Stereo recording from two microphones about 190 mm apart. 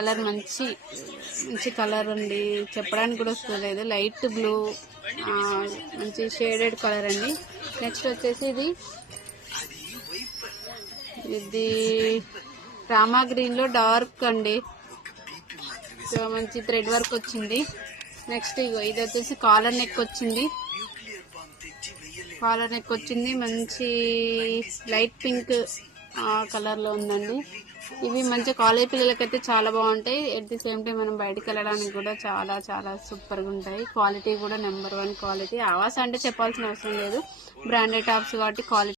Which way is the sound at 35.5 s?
20° left (ahead or behind).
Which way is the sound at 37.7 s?
15° left (ahead or behind).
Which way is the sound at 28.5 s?
20° left (ahead or behind).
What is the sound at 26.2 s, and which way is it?
Speech, 20° left (ahead or behind).